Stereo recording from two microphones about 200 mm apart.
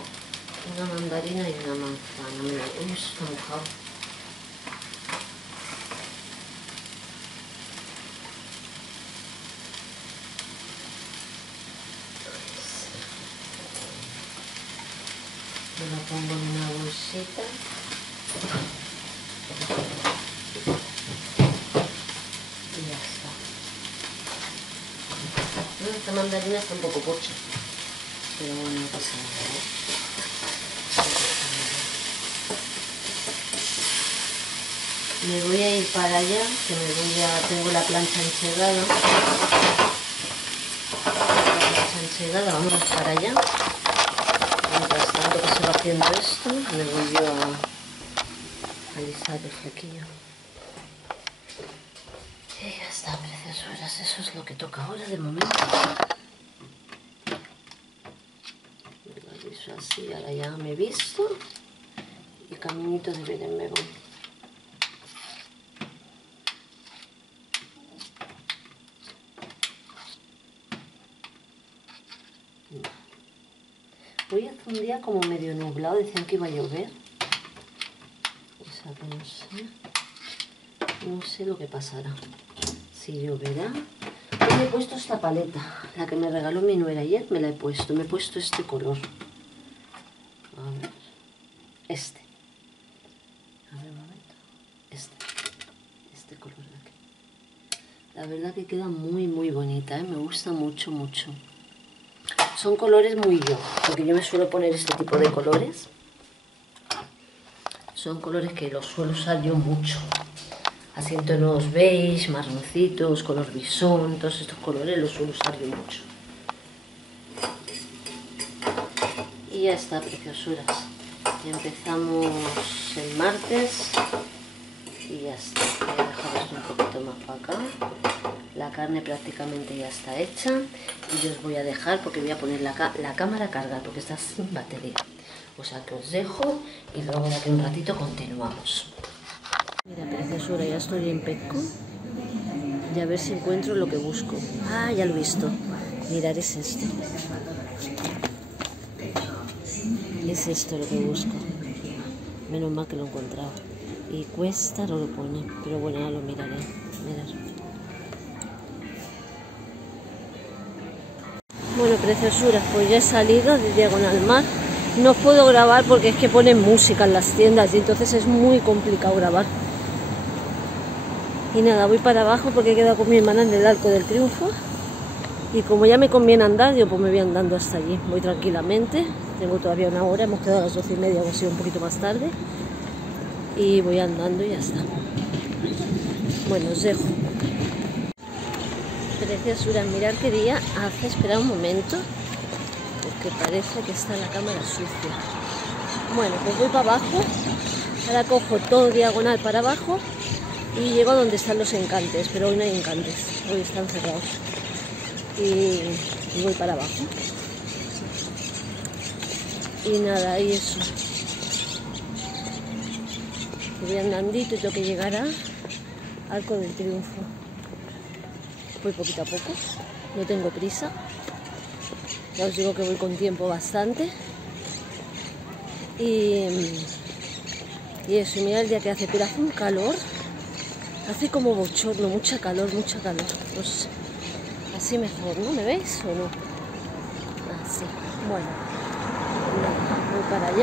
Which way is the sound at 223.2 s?
Centre (ahead or behind).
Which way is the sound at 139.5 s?
Centre (ahead or behind).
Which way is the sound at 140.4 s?
5° left (ahead or behind).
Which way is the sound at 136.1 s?
Centre (ahead or behind).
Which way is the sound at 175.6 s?
10° right (ahead or behind).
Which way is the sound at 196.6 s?
5° left (ahead or behind).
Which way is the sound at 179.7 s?
15° right (ahead or behind).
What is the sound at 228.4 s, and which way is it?
Speech, centre (ahead or behind).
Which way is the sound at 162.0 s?
10° right (ahead or behind).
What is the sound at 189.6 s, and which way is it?
Speech, 5° left (ahead or behind).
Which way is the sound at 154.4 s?
Centre (ahead or behind).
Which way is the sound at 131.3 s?
Centre (ahead or behind).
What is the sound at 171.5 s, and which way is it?
Speech, 5° right (ahead or behind).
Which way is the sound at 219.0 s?
40° left (ahead or behind).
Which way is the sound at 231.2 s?
10° right (ahead or behind).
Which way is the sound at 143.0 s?
Centre (ahead or behind).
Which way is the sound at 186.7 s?
5° right (ahead or behind).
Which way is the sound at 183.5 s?
5° right (ahead or behind).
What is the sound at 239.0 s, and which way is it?
Vehicle, 10° left (ahead or behind).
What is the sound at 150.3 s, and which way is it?
Speech, 5° right (ahead or behind).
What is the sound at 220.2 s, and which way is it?
Speech, centre (ahead or behind).